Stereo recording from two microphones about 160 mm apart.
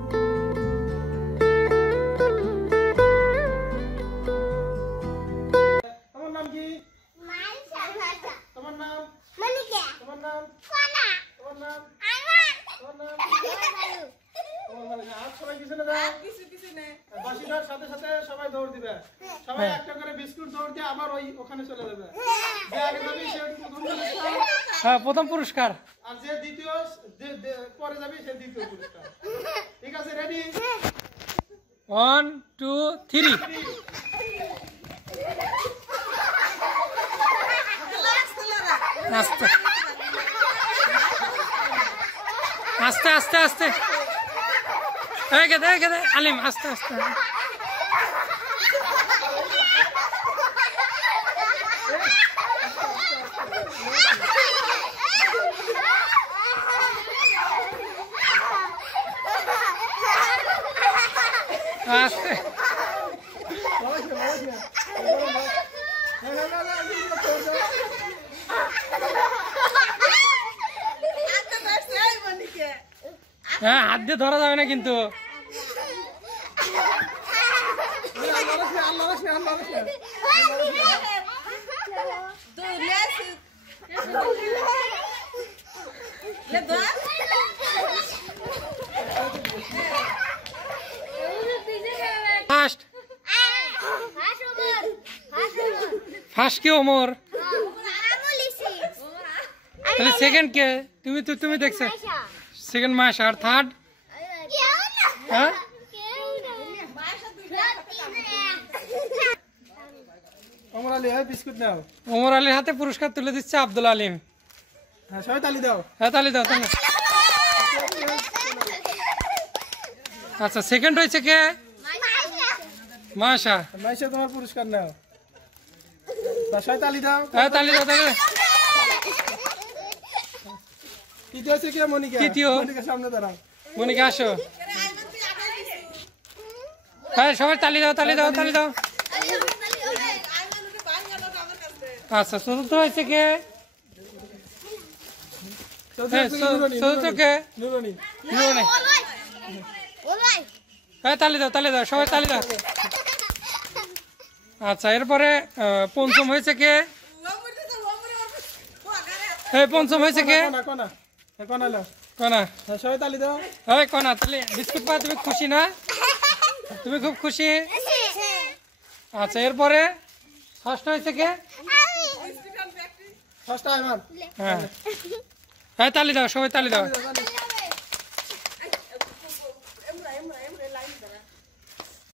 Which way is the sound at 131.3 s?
35° left (ahead or behind).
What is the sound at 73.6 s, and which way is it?
Speech, 10° right (ahead or behind).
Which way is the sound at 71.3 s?
70° right (ahead or behind).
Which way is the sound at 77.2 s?
15° right (ahead or behind).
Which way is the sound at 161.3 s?
45° left (ahead or behind).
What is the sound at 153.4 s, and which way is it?
Laughter, 25° right (ahead or behind).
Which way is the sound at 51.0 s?
5° right (ahead or behind).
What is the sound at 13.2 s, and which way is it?
Belly laugh, 40° left (ahead or behind).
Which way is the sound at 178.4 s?
45° left (ahead or behind).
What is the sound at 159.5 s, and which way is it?
Speech, centre (ahead or behind).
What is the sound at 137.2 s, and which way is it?
Speech, 5° right (ahead or behind).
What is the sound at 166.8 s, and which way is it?
Speech, 5° right (ahead or behind).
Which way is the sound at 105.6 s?
30° right (ahead or behind).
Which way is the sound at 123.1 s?
Centre (ahead or behind).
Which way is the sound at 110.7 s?
65° left (ahead or behind).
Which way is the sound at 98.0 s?
70° left (ahead or behind).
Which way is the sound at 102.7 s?
Centre (ahead or behind).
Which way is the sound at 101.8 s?
15° left (ahead or behind).